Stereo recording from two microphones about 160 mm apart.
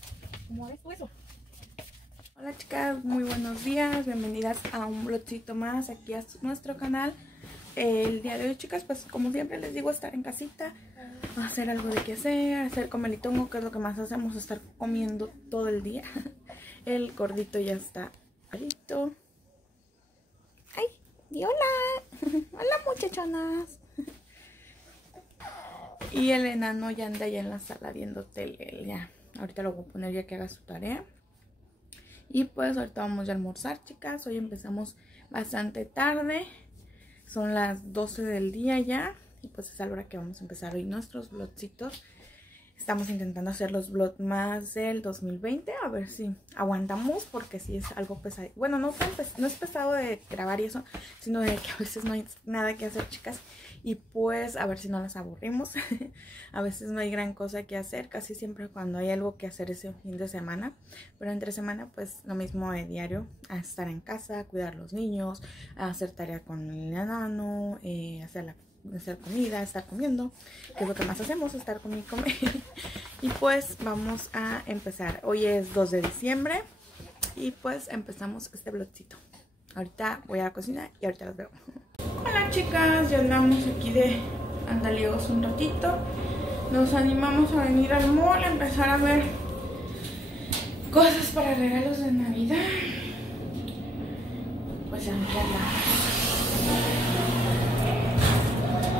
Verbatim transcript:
¿Cómo ves tú eso? Hola chicas, muy buenos días, bienvenidas a un vlogcito más aquí a nuestro canal. El día de hoy, chicas, pues como siempre les digo, estar en casita, hacer algo de qué hacer, hacer comelitongo, que es lo que más hacemos, estar comiendo todo el día. El gordito ya está parito. ¡Ay! ¡Y hola! ¡Hola, muchachonas! Y el enano ya anda ya en la sala viendo tele. Ya, ahorita lo voy a poner ya que haga su tarea. Y pues ahorita vamos ya a almorzar, chicas. Hoy empezamos bastante tarde. Son las doce del día ya. Y pues es a la hora que vamos a empezar hoy nuestros vlogcitos. Estamos intentando hacer los vlogs más del dos mil veinte. A ver si aguantamos, porque sí es algo pesado. Bueno, no, tan pes no es pesado de grabar y eso, sino de que a veces no hay nada que hacer, chicas. Y pues a ver si no las aburrimos. A veces no hay gran cosa que hacer. Casi siempre cuando hay algo que hacer ese fin de semana. Pero entre semana pues lo mismo de diario. A estar en casa, cuidar a los niños, a hacer tarea con el enano, eh, hacer la hacer comida, estar comiendo, que es lo que más hacemos, estar comiendo y comer. Y pues vamos a empezar. Hoy es dos de diciembre y pues empezamos este vlogcito. Ahorita voy a la cocina y ahorita las veo. Hola chicas, ya andamos aquí de andaliegos un ratito. Nos animamos a venir al mall, a empezar a ver cosas para regalos de Navidad. Pues ya andamos.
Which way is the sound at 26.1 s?
5° left (ahead or behind).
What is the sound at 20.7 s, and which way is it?
Cat, 15° left (ahead or behind).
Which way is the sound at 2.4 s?
Centre (ahead or behind).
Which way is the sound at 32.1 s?
10° left (ahead or behind).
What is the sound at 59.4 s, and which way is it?
A woman's voice, 5° left (ahead or behind).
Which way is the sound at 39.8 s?
10° left (ahead or behind).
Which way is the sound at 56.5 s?
5° left (ahead or behind).